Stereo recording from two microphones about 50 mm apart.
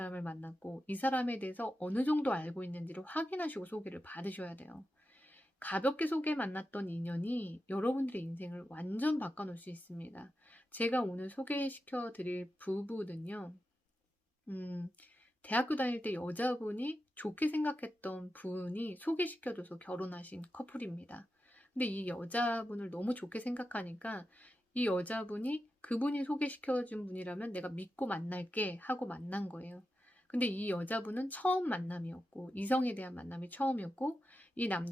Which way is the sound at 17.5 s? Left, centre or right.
Left.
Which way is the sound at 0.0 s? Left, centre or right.
Left.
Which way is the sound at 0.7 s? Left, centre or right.
Left.